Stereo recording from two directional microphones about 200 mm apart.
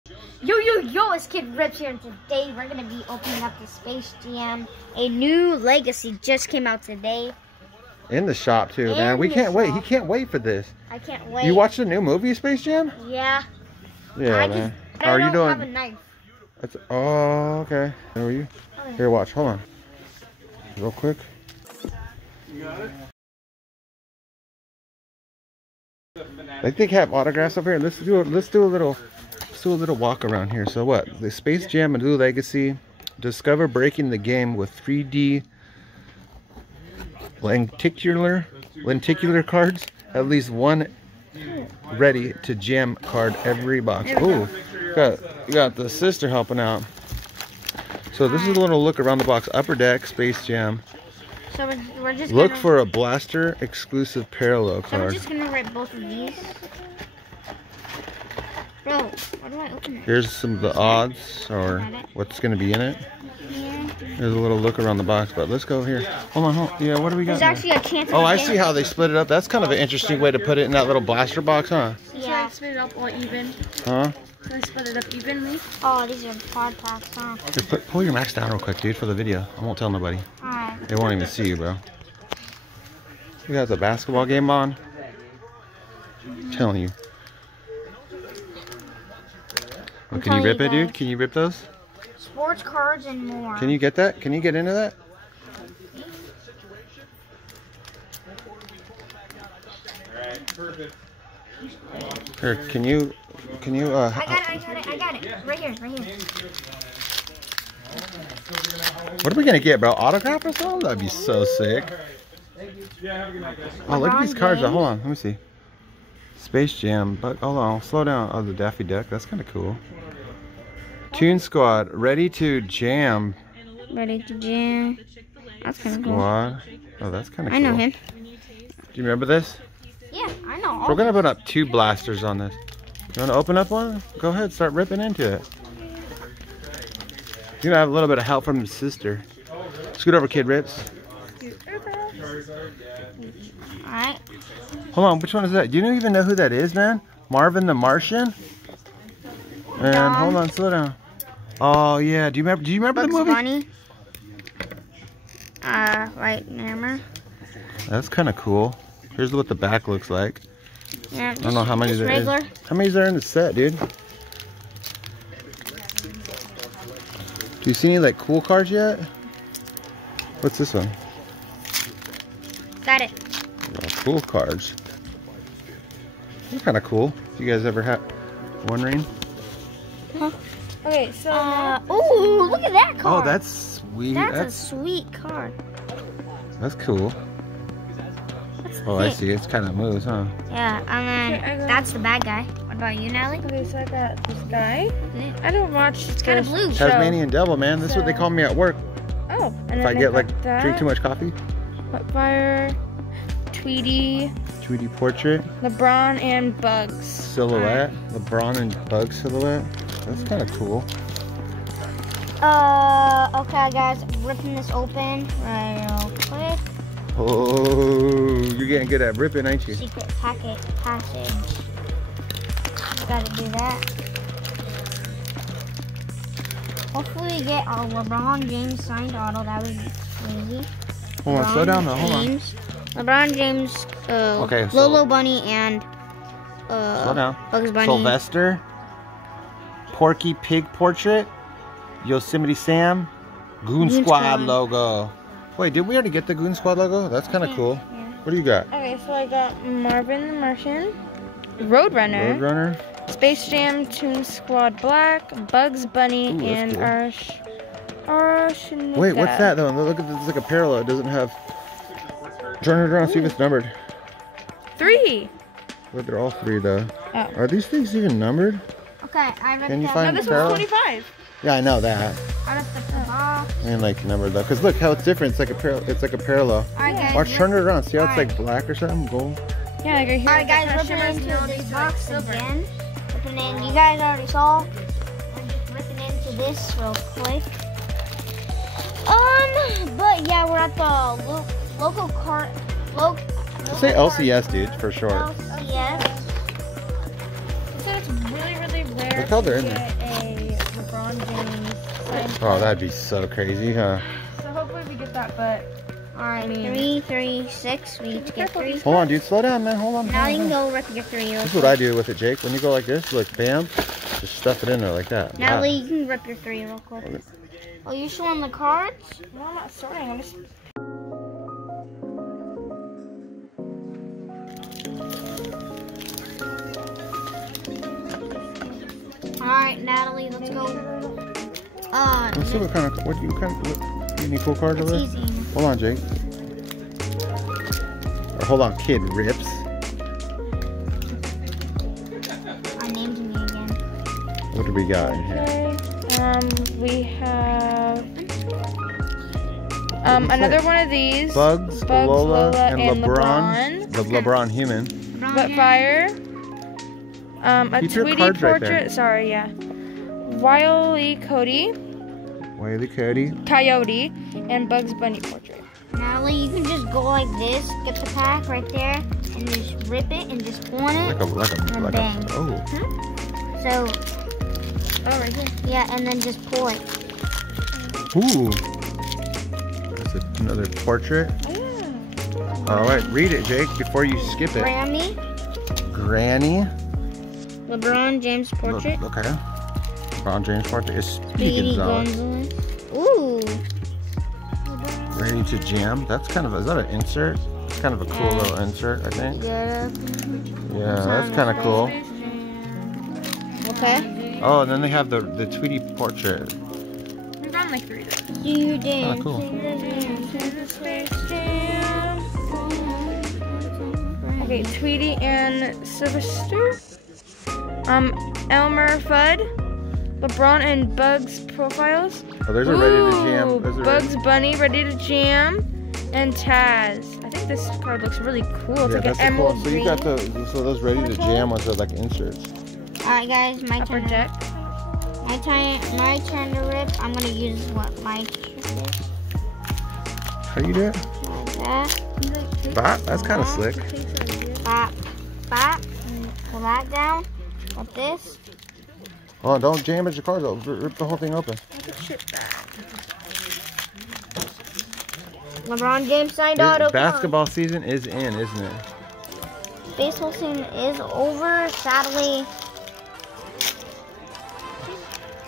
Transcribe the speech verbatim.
Yo, yo, yo, it's Kid Rips here, and today we're going to be opening up the Space Jam. A new Legacy just came out today. In the shop, too, In man. We can't shop. wait. He can't wait for this. I can't wait. You watched the new movie, Space Jam? Yeah. Yeah, I man. Just, How are you doing? I don't have a knife. That's, oh, okay. How are you? Okay. Here, watch. Hold on. Real quick. You got it? I think they have autographs up here. Let's do, let's do a little... Let's do a little walk around here. So what? The Space Jam and New Legacy. Discover breaking the game with three D lenticular lenticular cards. At least one ready to jam card every box. Ooh, you got you got the sister helping out. So this is a little look around the box. Upper Deck Space Jam. So we're, we're just look gonna, for a blaster exclusive parallel card. So I'm just gonna rip both of these. Bro, why do I open it? Here's some of the odds, or what's going to be in it. Yeah. There's a little look around the box, but let's go here. Hold on, hold on. Yeah, what do we got? There's actually a chance. Oh, I see how they split it up. That's kind of an interesting way to put it in that little blaster box, huh? Yeah. So split it up all even. Huh? So they split it up evenly. Oh, these are pod packs, huh? Here, put, pull your max down real quick, dude, for the video. I won't tell nobody. Alright. They won't even see you, bro. You got the basketball game on. I'm telling you. Oh, can you rip it, dude? Can you rip those? Sports cards and more. Can you get that? Can you get into that? Alright, perfect. Here, can you, can you, uh... I got it, I got it, I got it. Right here, right here. What are we gonna get, bro? Autograph or something? That'd be so sick. Oh, look at these cards. Hold on, let me see. Space Jam, but hold on, slow down. Oh, the Daffy Duck, that's kind of cool. Toon Squad, ready to jam. Ready to jam. That's kind of cool. Squad. Oh, that's kind of cool. I know him. Do you remember this? Yeah, I know. We're gonna put up two blasters on this. You want to open up one? Go ahead, start ripping into it. You're gonna have a little bit of help from his sister. Scoot over, Kid Rips. Alright. Hold on, which one is that? Do you even know who that is, man? Marvin the Martian? And Dom. Hold on, slow down. Oh yeah, do you remember? Do you remember Bugs the movie? Bunny. Uh, right, never. That's kind of cool. Here's what the back looks like. Yeah, just, I don't know how many there regular. is. How many is there in the set, dude? Do you see any like cool cards yet? What's this one? Got it. Oh, cool cards. They're kind of cool. You guys ever have wondering? Huh? Okay, so. Uh, oh, look at that card. Oh, that's sweet. That's, that's a sweet card. That's cool. That's oh, thick. I see. It's kind of moves, huh? Yeah, and then okay, that's the bad guy. What about you, Natalie? Okay, so I got this guy. Yeah. I don't watch. It's kind of blue. Tasmanian Devil, man. That's so, what they call me at work. Oh, and if I get like that. drink too much coffee. Fire. Tweety. Tweety portrait. LeBron and Bugs. Silhouette. Right. LeBron and Bugs silhouette. That's kind of cool. Uh, okay, guys. Ripping this open right real quick. Oh, you're getting good at ripping, ain't you? Secret packet passage. Gotta do that. Hopefully we get our LeBron James signed auto. That was crazy. Hold on, slow down though. Hold on. LeBron James, uh, okay, so Lolo Bunny, and uh, slow down. Bugs Bunny. Sylvester, Porky Pig portrait, Yosemite Sam, Goon, Goon Squad, Squad logo. Wait, did we already get the Goon Squad logo? That's kind of yeah, cool. Yeah. What do you got? Okay, so I got Marvin the Martian, Roadrunner, Roadrunner, Space Jam, Toon Squad Black, Bugs Bunny, Ooh, and cool. Arsh. Arsh. Wait, what's that though? Look at this, it's like a parallel. It doesn't have. Turn it around, Ooh. see if it's numbered. Three. But they're all three though. Oh. Are these things even numbered? Okay, I read Can you find no, this one's twenty-five. Yeah, I know that. I just took the box. And like numbered though, cause look how it's different. It's like a parallel. It's like a parallel. Alright, guys. Watch, turn it around. See how it's like black or something, gold. Yeah, like right here. Alright, guys, we're ripping into this box again. Ripping in. You guys already saw. I'm just ripping into this real quick. Um, but yeah, we're at the lo local cart. Lo local Say L C S, dude, for sure. L C S. So it's really, really rare. Look how they're in there. Oh, that'd be so crazy, huh? So hopefully we get that, but alright, I mean, three, three, six. We need to get three. Hold on, dude. Slow down, man. Hold on. Now you can go rip your three. This is what I do with it, Jake. When you go like this, look, bam, just stuff it in there like that. Natalie, you can rip your three real quick. Oh, you showing the cards? No, I'm not sorting. I'm just. Alright, Natalie, let's go. Uh, let's see what kind of, what do you kind of, what, any cool cards over there? Easy. Hold on, Jake. Or hold on, kid rips. I named me again. What do we got in here? Okay. Um, we have um another one of these. Bugs, Bugs Lola, Lola, and, and LeBron. LeBron. The LeBron human. LeBron but fire. Um, a Tweety portrait. Right sorry, yeah. Wile E. Cody, Wile E. Cody, Coyote, and Bugs Bunny portrait. Natalie, you can just go like this, get the pack right there, and just rip it and just pull on it, like a, like a, and like bang. A, oh. Hmm? So, oh, right here. Yeah, and then just pull it. Ooh, that's a, another portrait. Yeah. All right, read it, Jake, before you skip it. Granny. Granny. LeBron James portrait. Look, okay. LeBron James portrait is Speedy Gonzalez. Ooh. Ready to jam. That's kind of, is that an insert? It's kind of a cool yeah. little insert, I think. Yeah. Yeah, that's kind of cool. Okay. Oh, and then they have the the Tweety portrait. We've done like three of those. You did. Oh, cool. Okay, Tweety and Sylvester. Um, Elmer Fudd. LeBron and Bugs profiles. Oh, there's a Ready to Jam. There's a Bugs ready. Bunny, Ready to Jam, and Taz. I think this card looks really cool. It's yeah, like an emerald cool. So you got the so those Ready to Jam ones are like inserts. All right, guys, my Upper turn. Deck. My turn. My turn to rip. I'm gonna use what my trick is. How you do it? Like that. Bop. That's kind of slick. Bop. Bop. Pull that down. Like this. Oh, don't damage your cards. Rip the whole thing open. LeBron James signed auto. Basketball season is in, isn't it? Baseball season is over, sadly.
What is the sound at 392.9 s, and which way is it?
Speech, 40° left (ahead or behind).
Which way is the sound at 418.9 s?
60° left (ahead or behind).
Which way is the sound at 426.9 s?
Centre (ahead or behind).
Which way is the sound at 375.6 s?
15° right (ahead or behind).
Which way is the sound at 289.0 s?
25° left (ahead or behind).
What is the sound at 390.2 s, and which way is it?
Speech, 15° left (ahead or behind).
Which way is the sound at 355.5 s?
55° left (ahead or behind).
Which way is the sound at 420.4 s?
60° left (ahead or behind).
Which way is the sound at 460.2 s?
20° right (ahead or behind).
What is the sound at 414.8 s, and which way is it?
Speech, 50° left (ahead or behind).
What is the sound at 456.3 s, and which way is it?
Music, 20° right (ahead or behind).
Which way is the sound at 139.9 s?
5° left (ahead or behind).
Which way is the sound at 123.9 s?
55° left (ahead or behind).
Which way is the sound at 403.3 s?
40° left (ahead or behind).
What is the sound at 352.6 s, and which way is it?
Speech, 50° left (ahead or behind).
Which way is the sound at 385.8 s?
15° left (ahead or behind).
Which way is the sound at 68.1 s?
Centre (ahead or behind).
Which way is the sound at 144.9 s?
5° left (ahead or behind).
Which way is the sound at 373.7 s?
10° right (ahead or behind).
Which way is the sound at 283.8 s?
30° left (ahead or behind).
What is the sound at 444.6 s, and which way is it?
Speech, 10° right (ahead or behind).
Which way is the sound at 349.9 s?
55° left (ahead or behind).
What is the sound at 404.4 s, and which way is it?
Speech, 25° left (ahead or behind).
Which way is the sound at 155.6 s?
5° left (ahead or behind).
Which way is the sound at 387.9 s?
40° left (ahead or behind).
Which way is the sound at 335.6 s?
15° left (ahead or behind).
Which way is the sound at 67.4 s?
40° left (ahead or behind).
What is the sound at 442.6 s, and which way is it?
Music, 5° left (ahead or behind).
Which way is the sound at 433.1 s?
30° right (ahead or behind).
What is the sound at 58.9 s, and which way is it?
Speech, 50° left (ahead or behind).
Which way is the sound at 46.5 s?
10° left (ahead or behind).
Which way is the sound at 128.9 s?
5° left (ahead or behind).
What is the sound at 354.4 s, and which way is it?
Speech, 15° left (ahead or behind).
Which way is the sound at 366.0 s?
55° right (ahead or behind).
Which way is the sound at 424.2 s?
60° left (ahead or behind).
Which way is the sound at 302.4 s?
10° left (ahead or behind).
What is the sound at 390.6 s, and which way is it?
Speech, centre (ahead or behind).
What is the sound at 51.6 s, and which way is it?
Speech, 45° left (ahead or behind).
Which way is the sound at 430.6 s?
20° left (ahead or behind).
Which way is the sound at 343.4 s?
5° right (ahead or behind).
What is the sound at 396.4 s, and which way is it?
Speech, 15° left (ahead or behind).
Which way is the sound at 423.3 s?
15° left (ahead or behind).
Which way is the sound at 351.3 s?
5° left (ahead or behind).